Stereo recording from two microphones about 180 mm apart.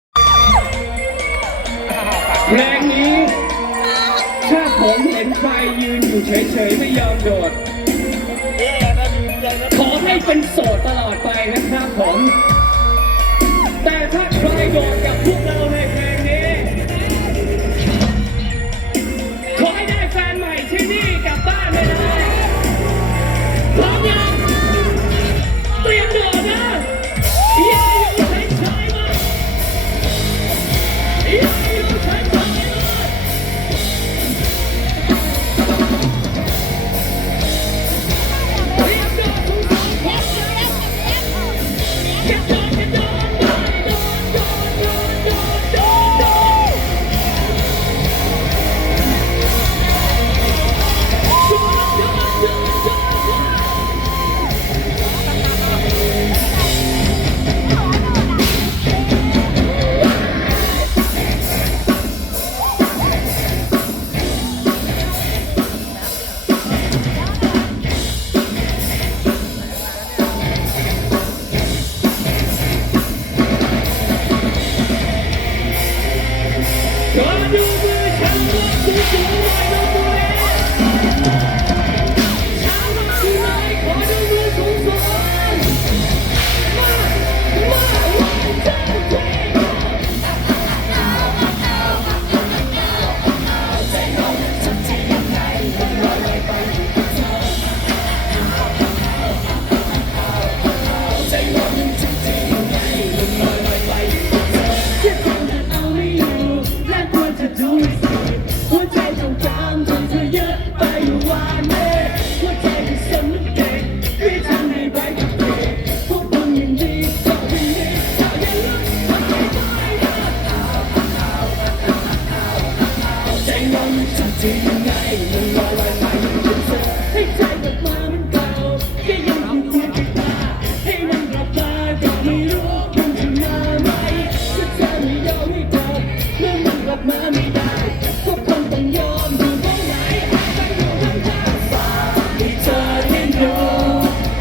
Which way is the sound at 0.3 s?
65° right (ahead or behind).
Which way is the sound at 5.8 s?
25° right (ahead or behind).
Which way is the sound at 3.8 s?
65° right (ahead or behind).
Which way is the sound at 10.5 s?
25° right (ahead or behind).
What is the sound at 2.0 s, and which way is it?
Music, 30° right (ahead or behind).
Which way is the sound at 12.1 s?
50° right (ahead or behind).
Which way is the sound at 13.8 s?
25° right (ahead or behind).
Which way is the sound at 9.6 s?
25° right (ahead or behind).